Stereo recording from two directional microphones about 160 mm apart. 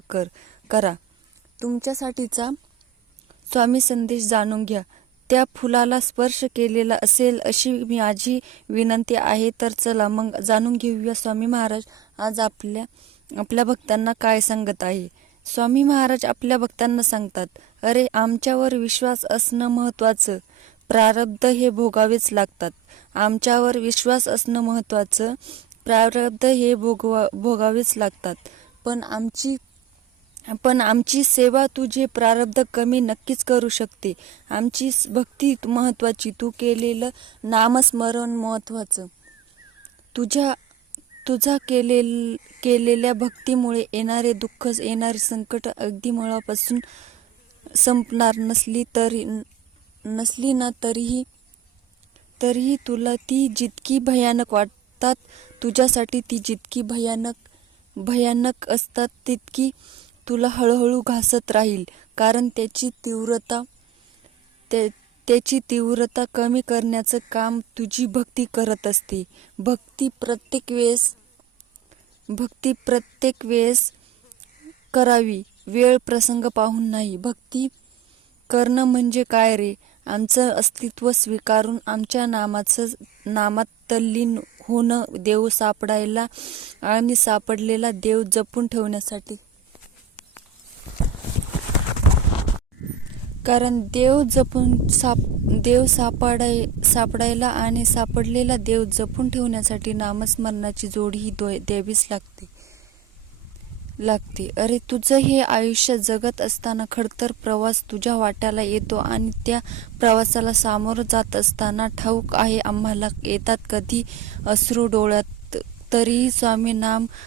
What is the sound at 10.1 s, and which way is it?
A woman's voice, 35° right (ahead or behind).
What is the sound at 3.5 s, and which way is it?
Speech, 45° right (ahead or behind).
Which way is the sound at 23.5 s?
50° right (ahead or behind).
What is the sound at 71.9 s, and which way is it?
Speech, 45° right (ahead or behind).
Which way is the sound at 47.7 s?
40° right (ahead or behind).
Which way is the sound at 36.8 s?
30° right (ahead or behind).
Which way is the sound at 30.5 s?
45° right (ahead or behind).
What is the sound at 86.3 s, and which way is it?
Speech, 35° right (ahead or behind).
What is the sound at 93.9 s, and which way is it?
Speech, 35° right (ahead or behind).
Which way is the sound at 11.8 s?
20° right (ahead or behind).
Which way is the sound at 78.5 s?
45° right (ahead or behind).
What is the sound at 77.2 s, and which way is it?
A woman's voice, 30° right (ahead or behind).